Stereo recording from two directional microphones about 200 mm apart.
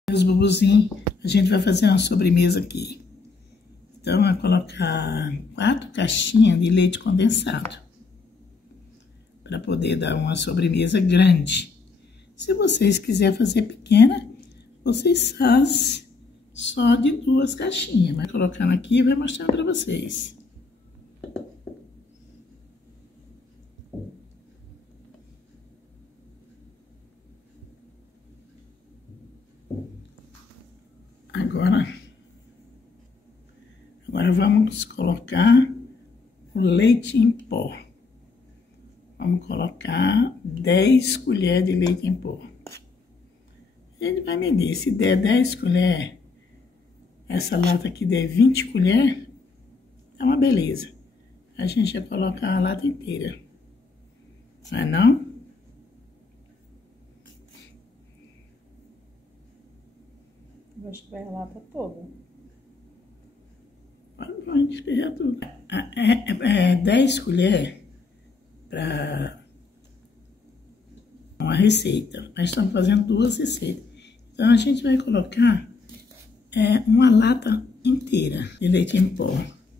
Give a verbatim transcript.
Meus bubuzinhos, a gente vai fazer uma sobremesa aqui. Então, vai colocar quatro caixinhas de leite condensado. Para poder dar uma sobremesa grande. Se vocês quiserem fazer pequena, vocês fazem só de duas caixinhas. Vai colocando aqui e vai mostrando para vocês. Agora, agora vamos colocar o leite em pó. Vamos colocar dez colheres de leite em pó. Ele vai medir, se der dez colheres, essa lata aqui der vinte colheres, é uma beleza. A gente já coloca a lata inteira. Não é não? Eu acho que vai a lata toda. Pode despejar tudo. É, é, é dez colheres para uma receita. Nós estamos fazendo duas receitas. Então, a gente vai colocar é, uma lata inteira de leite em pó.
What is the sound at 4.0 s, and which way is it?
Speech, 55° left (ahead or behind).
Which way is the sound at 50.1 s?
55° left (ahead or behind).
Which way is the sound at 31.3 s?
60° left (ahead or behind).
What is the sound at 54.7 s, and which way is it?
Speech, 60° left (ahead or behind).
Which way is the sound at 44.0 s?
55° left (ahead or behind).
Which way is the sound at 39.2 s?
60° left (ahead or behind).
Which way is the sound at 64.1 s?
60° left (ahead or behind).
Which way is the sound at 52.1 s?
60° left (ahead or behind).